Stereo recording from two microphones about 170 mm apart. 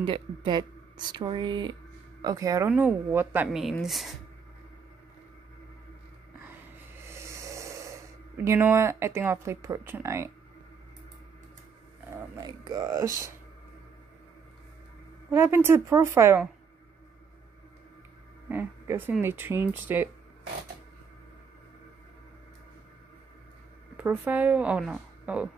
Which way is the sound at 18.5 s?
10° right (ahead or behind).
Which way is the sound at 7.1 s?
15° right (ahead or behind).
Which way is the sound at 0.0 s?
30° right (ahead or behind).